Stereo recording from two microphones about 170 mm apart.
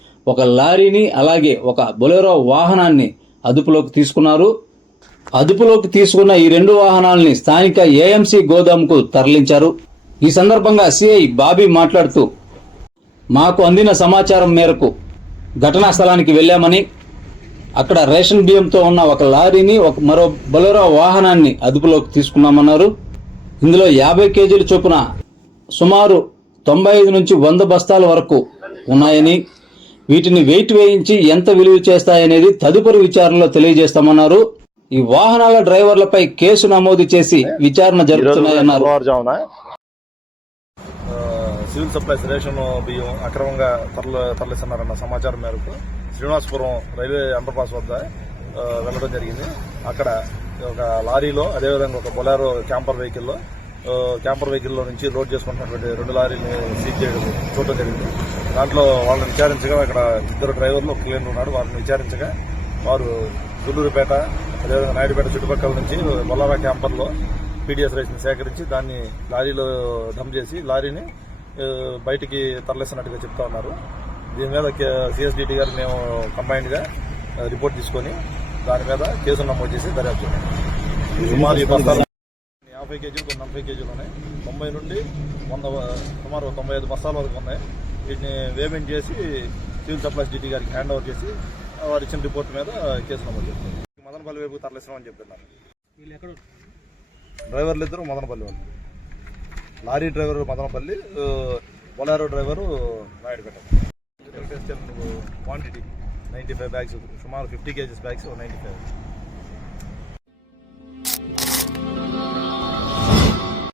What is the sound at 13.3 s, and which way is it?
A man's voice, 30° right (ahead or behind).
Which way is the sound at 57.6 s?
10° right (ahead or behind).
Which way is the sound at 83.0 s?
Centre (ahead or behind).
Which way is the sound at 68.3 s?
10° right (ahead or behind).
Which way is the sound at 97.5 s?
10° left (ahead or behind).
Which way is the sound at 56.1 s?
10° right (ahead or behind).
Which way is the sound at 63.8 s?
10° right (ahead or behind).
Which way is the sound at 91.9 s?
10° left (ahead or behind).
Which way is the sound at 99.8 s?
10° left (ahead or behind).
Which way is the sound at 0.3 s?
30° right (ahead or behind).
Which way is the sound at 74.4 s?
10° right (ahead or behind).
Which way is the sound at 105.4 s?
5° left (ahead or behind).